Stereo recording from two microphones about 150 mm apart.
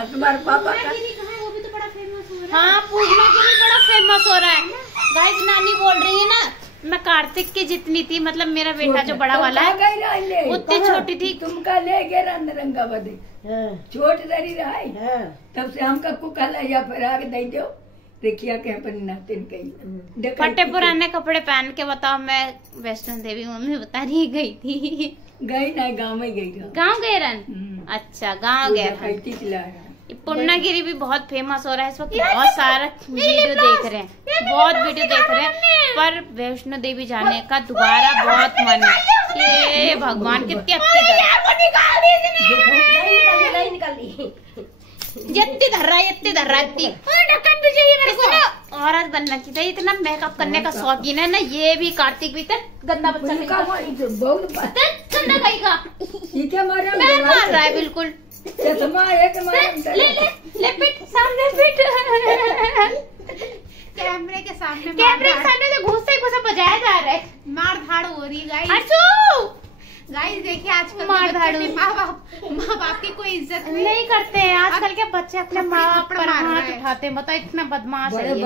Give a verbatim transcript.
तुम्हारे पापा का वो भी तो बड़ा फेमस हो रहा है। हाँ पूर्णागिरी बड़ा फेमस हो रहा है। गाइस नानी बोल रही है ना मैं कार्तिक की जितनी थी, मतलब मेरा बेटा जो बड़ा वाला है उतनी छोटी थी। तुमका ले गए रंगा बदे छोट दरी रहा तब से हमका कुकाला या फिर आगे दे दो देखिए कहीं फटे पुराने कपड़े पहन के बताओ। मैं वैष्णो देवी मम्मी बता रही गई थी। गई ना गाँव में गई गाँव गए रन। अच्छा गाँव गए। पूर्णागिरी भी बहुत फेमस हो रहा है इस वक्त। बहुत सारा वीडियो देख रहे हैं, बहुत वीडियो देख रहे हैं, पर वैष्णो देवी जाने का दोबारा बहुत मन है। ये भगवान कितनी यत्ती धर रहा है यत्ती धर रहा है। औरत बनना चाहिए। इतना मेकअप करने का शौकीन है ना ये भी। कार्तिक भी गंदा बच्चा बहुत गंदा भाई का मार रहा है बिल्कुल। ले ले ले पिट सामने पिट कैमरे के सामने कैमरे के सामने तो घुसे घुसे बजाया जा रहा है। मार धाड़ हो रही गाइस। गाइस देखिए आजकल मार धाड़ माँ बाप माँ बाप की कोई इज्जत नहीं करते हैं आजकल के बच्चे। अपने माँ बाप पर हाथ उठाते हैं। बताओ इतना बदमाश है।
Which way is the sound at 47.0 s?
90° left.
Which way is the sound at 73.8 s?
20° right (ahead or behind).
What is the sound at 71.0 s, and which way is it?
A child's voice, 10° right (ahead or behind).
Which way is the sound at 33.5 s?
5° right (ahead or behind).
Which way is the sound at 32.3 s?
5° right (ahead or behind).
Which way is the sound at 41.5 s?
50° left (ahead or behind).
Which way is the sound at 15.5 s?
65° left (ahead or behind).